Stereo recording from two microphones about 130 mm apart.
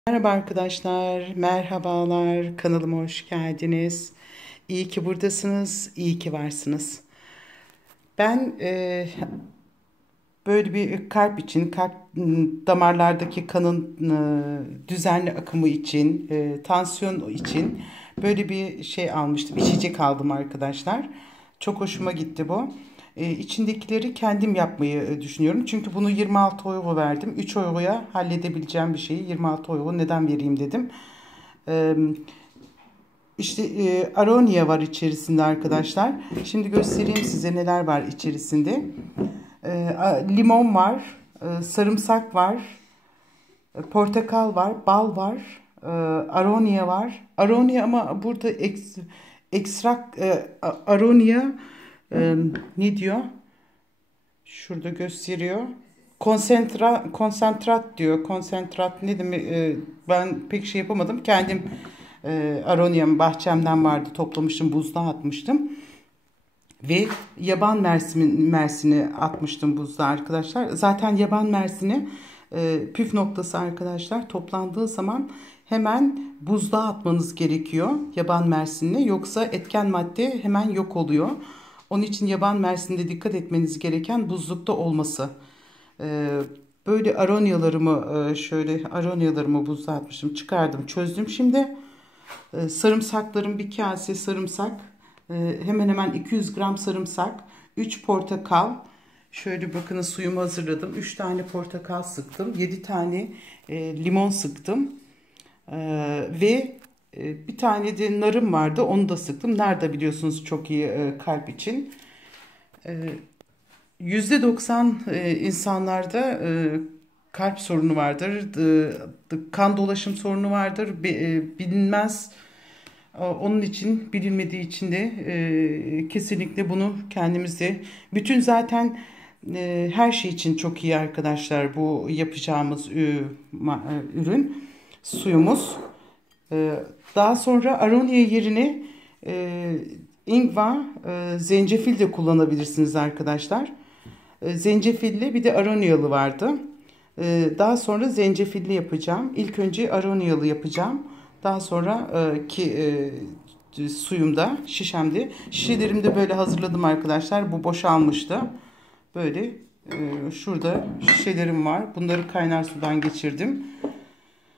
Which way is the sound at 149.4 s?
10° right (ahead or behind).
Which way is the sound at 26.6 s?
20° right (ahead or behind).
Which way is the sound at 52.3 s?
15° right (ahead or behind).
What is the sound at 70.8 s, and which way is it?
A woman's voice, 10° right (ahead or behind).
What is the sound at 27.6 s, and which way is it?
Speech, 5° left (ahead or behind).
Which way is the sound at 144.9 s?
10° right (ahead or behind).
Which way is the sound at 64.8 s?
Centre (ahead or behind).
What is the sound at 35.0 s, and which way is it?
Speech, centre (ahead or behind).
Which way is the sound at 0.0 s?
Centre (ahead or behind).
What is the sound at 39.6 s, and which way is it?
Speech, 25° right (ahead or behind).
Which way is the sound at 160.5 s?
15° left (ahead or behind).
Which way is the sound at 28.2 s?
55° right (ahead or behind).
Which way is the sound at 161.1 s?
5° right (ahead or behind).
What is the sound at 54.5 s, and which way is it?
A woman's voice, 10° right (ahead or behind).